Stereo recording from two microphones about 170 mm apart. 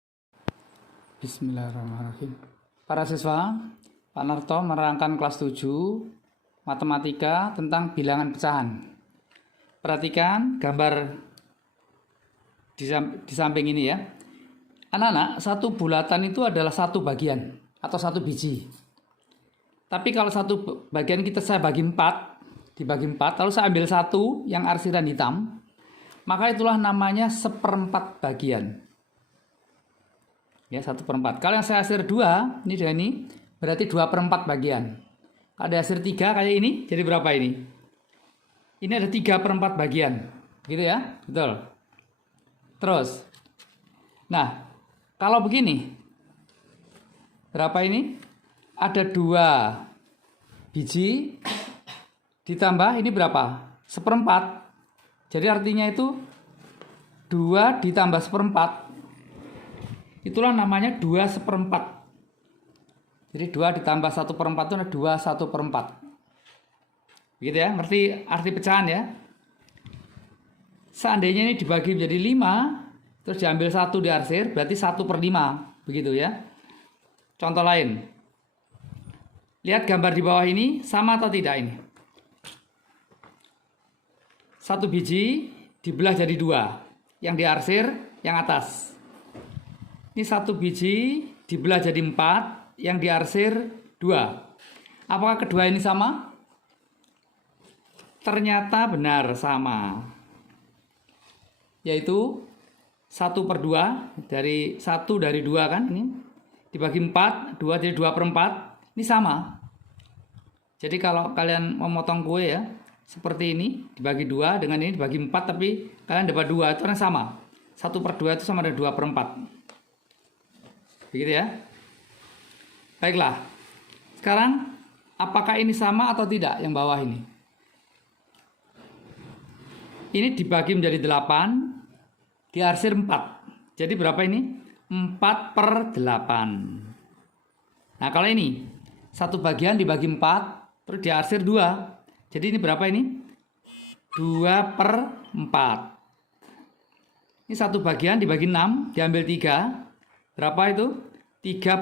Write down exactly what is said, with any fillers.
Bismillahirrahmanirrahim. Para siswa, Pak Narto menerangkan kelas tujuh matematika tentang bilangan pecahan. Perhatikan gambar di, di samping ini ya. Anak-anak, satu bulatan itu adalah satu bagian atau satu biji. Tapi kalau satu bagian kita saya bagi empat, dibagi empat, lalu saya ambil satu yang arsiran hitam, maka itulah namanya seperempat bagian. Ya, satu per empat. Kalau yang saya arsir dua, ini dengan ini, berarti dua per empat bagian. Kalau ada arsir tiga kayak ini, jadi berapa ini? Ini ada tiga per empat bagian. Gitu ya? Betul. Terus. Nah, kalau begini, berapa ini? Ada dua biji, ditambah ini berapa? Seperempat. Jadi artinya itu dua ditambah seperempat. Itulah namanya dua seperempat. Jadi dua ditambah satu per empat itu ada dua satu per empat. Begitu ya, ngerti arti pecahan ya. Seandainya ini dibagi menjadi lima, terus diambil satu diarsir, berarti satu per lima. Begitu ya. Contoh lain. Lihat gambar di bawah ini, sama atau tidak ini? Satu biji dibelah jadi dua. Yang diarsir, yang atas. Ini satu biji dibelah jadi empat, yang diarsir dua. Apakah kedua ini sama? Ternyata benar sama. Yaitu satu per dua, dari satu dari dua kan ini. Dibagi empat, dua jadi dua per empat, ini sama. Jadi kalau kalian memotong kue ya, seperti ini, dibagi dua, dengan ini dibagi empat, tapi kalian dapat dua, itu kan sama. satu per dua itu sama dengan dua per empat. Begitu ya. Baiklah. Sekarang apakah ini sama atau tidak yang bawah ini? Ini dibagi menjadi delapan, diarsir empat. Jadi berapa ini? empat per delapan. Nah kalau ini, satu bagian dibagi empat, terus diarsir dua. Jadi ini berapa ini? dua per empat. Ini satu bagian dibagi enam, diambil tiga. Berapa itu? tiga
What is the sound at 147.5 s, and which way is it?
Speech, 40° left (ahead or behind).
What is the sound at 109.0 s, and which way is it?
Speech, 40° left (ahead or behind).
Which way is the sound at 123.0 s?
45° left (ahead or behind).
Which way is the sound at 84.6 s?
40° left (ahead or behind).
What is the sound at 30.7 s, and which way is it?
Speech, 30° left (ahead or behind).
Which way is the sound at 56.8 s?
25° left (ahead or behind).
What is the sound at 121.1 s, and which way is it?
Speech, 45° left (ahead or behind).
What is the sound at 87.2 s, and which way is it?
Speech, 40° left (ahead or behind).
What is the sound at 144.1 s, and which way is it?
Speech, 40° left (ahead or behind).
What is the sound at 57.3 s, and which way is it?
Speech, 25° left (ahead or behind).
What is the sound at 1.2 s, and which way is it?
Speech, 30° left (ahead or behind).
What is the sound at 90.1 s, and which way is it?
Speech, 40° left (ahead or behind).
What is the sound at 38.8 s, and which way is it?
Speech, 40° left (ahead or behind).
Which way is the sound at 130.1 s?
45° left (ahead or behind).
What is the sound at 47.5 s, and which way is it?
Speech, 30° left (ahead or behind).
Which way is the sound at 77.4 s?
40° left (ahead or behind).